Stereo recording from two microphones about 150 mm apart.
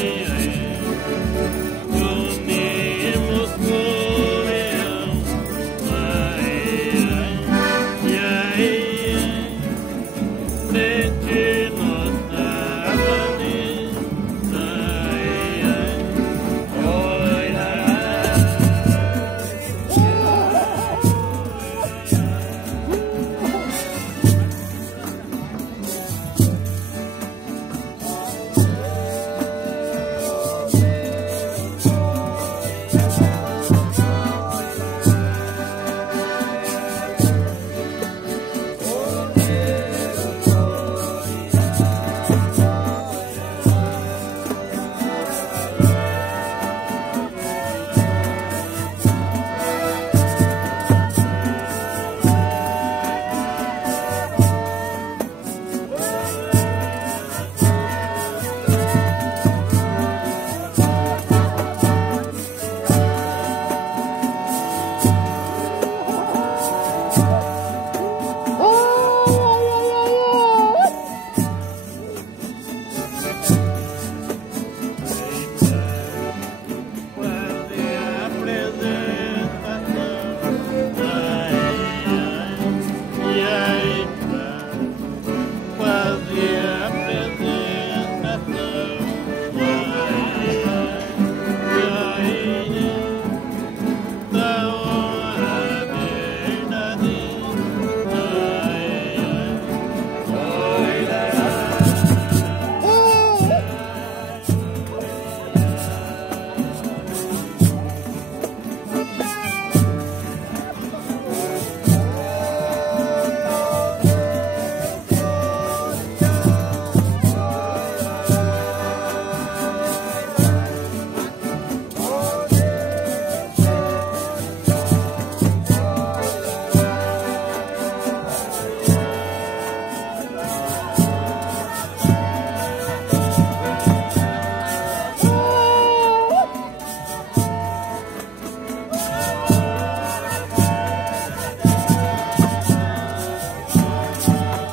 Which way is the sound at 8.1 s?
5° right (ahead or behind).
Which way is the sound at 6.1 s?
10° right (ahead or behind).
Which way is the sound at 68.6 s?
45° left (ahead or behind).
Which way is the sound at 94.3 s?
Centre (ahead or behind).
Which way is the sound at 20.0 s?
90° left.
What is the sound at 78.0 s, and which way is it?
Music, 5° left (ahead or behind).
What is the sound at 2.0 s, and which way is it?
Music, 10° right (ahead or behind).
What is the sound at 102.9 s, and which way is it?
Music, 90° left.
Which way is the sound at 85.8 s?
Centre (ahead or behind).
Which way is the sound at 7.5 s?
20° right (ahead or behind).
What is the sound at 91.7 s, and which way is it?
Music, 5° right (ahead or behind).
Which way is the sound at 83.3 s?
Centre (ahead or behind).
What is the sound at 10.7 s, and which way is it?
Music, 5° right (ahead or behind).